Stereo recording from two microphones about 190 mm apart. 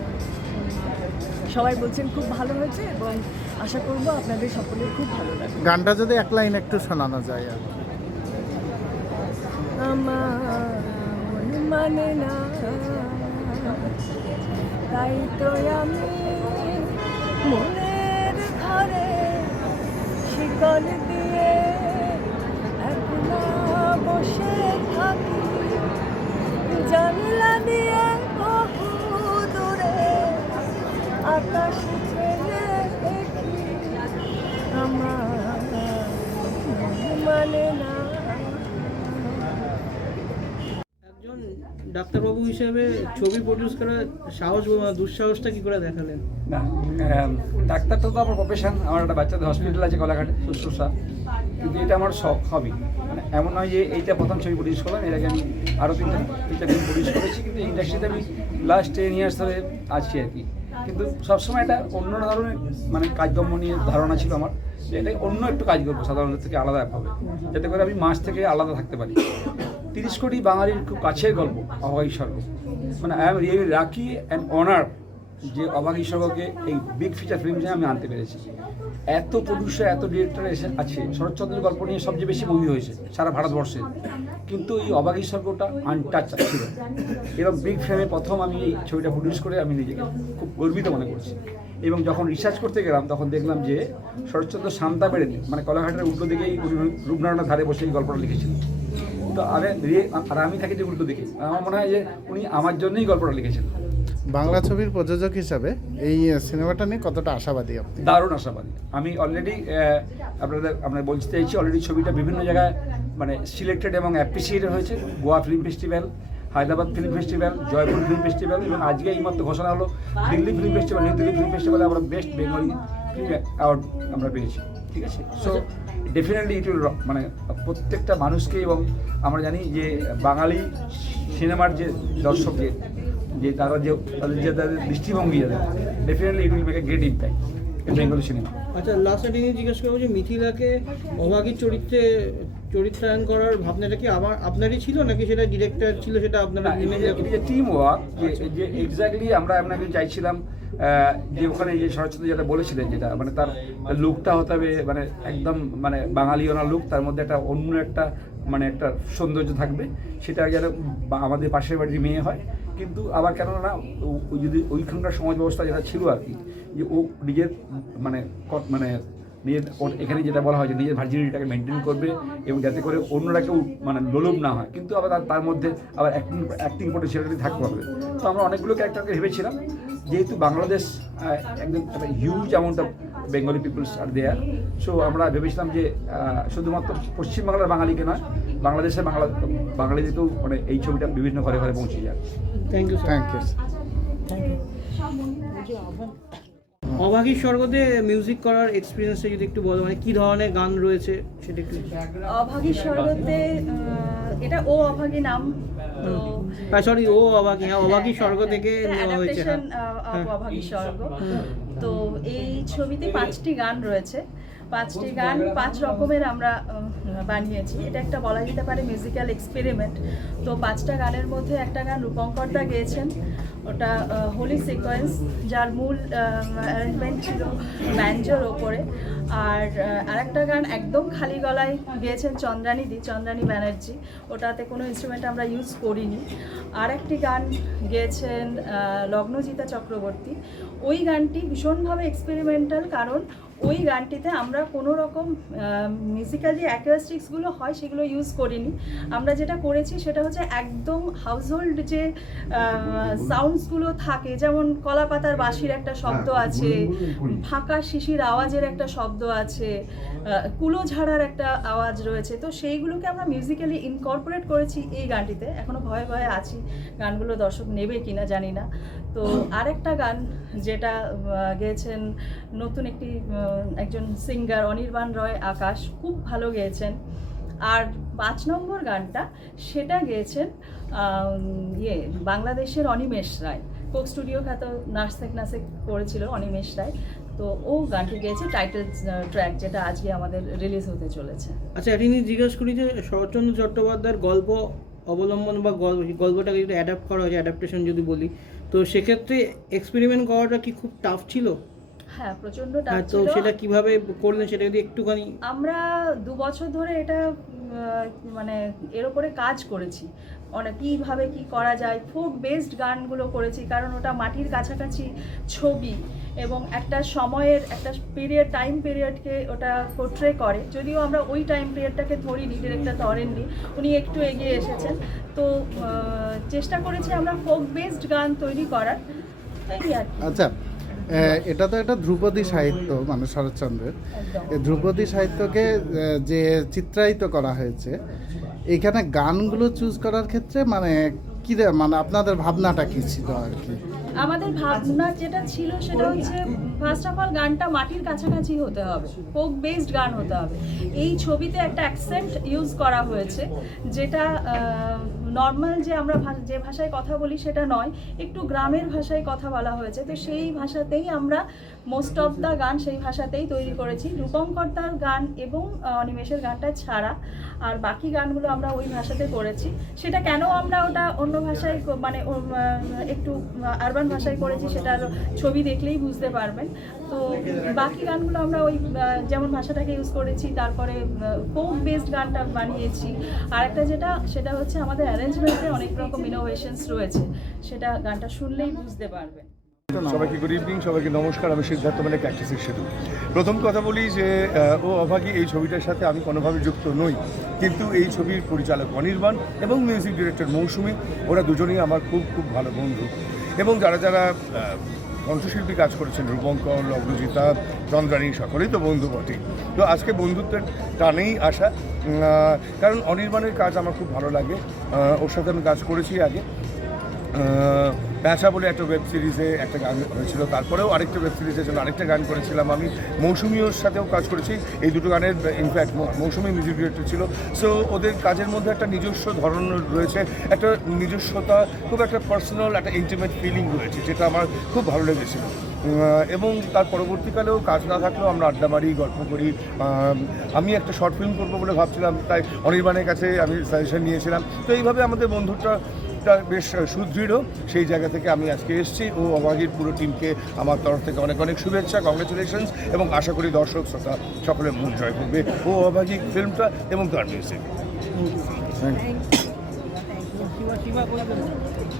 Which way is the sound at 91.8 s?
5° right (ahead or behind).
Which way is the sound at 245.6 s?
Centre (ahead or behind).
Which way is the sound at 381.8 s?
5° right (ahead or behind).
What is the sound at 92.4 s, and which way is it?
A man's voice, 5° right (ahead or behind).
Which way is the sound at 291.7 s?
55° left (ahead or behind).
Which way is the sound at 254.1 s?
Centre (ahead or behind).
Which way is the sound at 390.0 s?
10° right (ahead or behind).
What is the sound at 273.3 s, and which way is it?
A woman's voice, 5° right (ahead or behind).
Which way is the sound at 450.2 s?
Centre (ahead or behind).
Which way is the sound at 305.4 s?
5° right (ahead or behind).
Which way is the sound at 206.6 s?
65° left (ahead or behind).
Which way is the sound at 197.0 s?
65° left (ahead or behind).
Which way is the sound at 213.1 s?
5° right (ahead or behind).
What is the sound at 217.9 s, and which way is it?
A woman's voice, 5° right (ahead or behind).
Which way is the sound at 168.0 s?
5° right (ahead or behind).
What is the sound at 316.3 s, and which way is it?
A woman's voice, 5° right (ahead or behind).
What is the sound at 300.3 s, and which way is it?
A man's voice, 55° left (ahead or behind).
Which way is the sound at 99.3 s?
10° right (ahead or behind).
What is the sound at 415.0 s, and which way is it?
Speech, 10° right (ahead or behind).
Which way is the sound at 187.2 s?
5° right (ahead or behind).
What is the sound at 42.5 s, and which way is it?
Speech, 75° left (ahead or behind).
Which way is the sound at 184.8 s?
5° right (ahead or behind).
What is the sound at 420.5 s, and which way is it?
Speech, 10° right (ahead or behind).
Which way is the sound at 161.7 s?
10° right (ahead or behind).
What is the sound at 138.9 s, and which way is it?
Speech, 65° left (ahead or behind).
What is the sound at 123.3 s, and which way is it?
Speech, 5° right (ahead or behind).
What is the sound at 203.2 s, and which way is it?
Speech, centre (ahead or behind).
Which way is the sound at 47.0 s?
10° right (ahead or behind).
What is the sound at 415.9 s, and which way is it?
Speech, 5° right (ahead or behind).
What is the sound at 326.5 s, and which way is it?
Speech, 5° right (ahead or behind).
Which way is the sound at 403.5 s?
10° right (ahead or behind).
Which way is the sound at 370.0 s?
5° right (ahead or behind).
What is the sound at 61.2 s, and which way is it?
Speech, 5° right (ahead or behind).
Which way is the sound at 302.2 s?
5° right (ahead or behind).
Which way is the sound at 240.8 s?
Centre (ahead or behind).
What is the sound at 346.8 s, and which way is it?
A woman's voice, 5° right (ahead or behind).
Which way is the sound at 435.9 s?
5° right (ahead or behind).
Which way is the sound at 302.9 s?
60° left (ahead or behind).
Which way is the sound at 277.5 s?
5° right (ahead or behind).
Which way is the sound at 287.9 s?
5° right (ahead or behind).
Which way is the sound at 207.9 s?
65° left (ahead or behind).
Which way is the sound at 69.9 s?
5° right (ahead or behind).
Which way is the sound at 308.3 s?
5° right (ahead or behind).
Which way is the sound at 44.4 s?
80° left.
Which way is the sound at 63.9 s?
Centre (ahead or behind).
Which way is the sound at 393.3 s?
5° right (ahead or behind).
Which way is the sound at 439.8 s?
5° right (ahead or behind).